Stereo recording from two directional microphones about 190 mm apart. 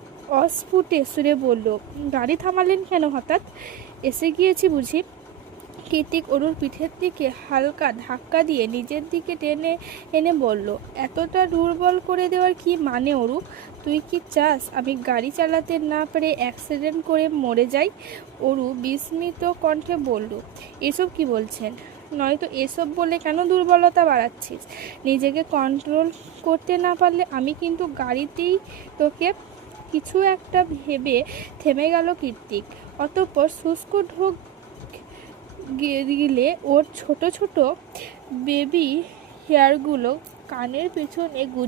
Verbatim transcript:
অস্ফুট সুরে বলল, গাড়ি থামালেন কেন হঠাৎ? এসে গিয়েছি বুঝি? কৃতিক অরুর পিঠের দিকে হালকা ধাক্কা দিয়ে নিজের দিকে টেনে এনে বলল, এতটা দুর্বল করে দেওয়ার কি মানে অরু? তুই কি চাস আমি গাড়ি চালাতে না পেরে অ্যাক্সিডেন্ট করে মরে যাই? অরু বিস্মিত কণ্ঠে বলল, এসব কি বলছেন? নয়তো এসব বলে কেন দুর্বলতা বাড়াচ্ছিস? নিজেকে কন্ট্রোল করতে না পারলে আমি কিন্তু গাড়িতেই তোকে। কিছু একটা ভেবে থেমে গেল কৃতিক। অতঃপর শুষ্ক ঢোক গিলে ওর ছোট ছোট বেবি হেয়ারগুলো কানের পেছনে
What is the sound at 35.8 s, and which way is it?
Speech, 50° right (ahead or behind).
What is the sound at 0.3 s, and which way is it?
Speech, 50° right (ahead or behind).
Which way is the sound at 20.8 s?
50° right (ahead or behind).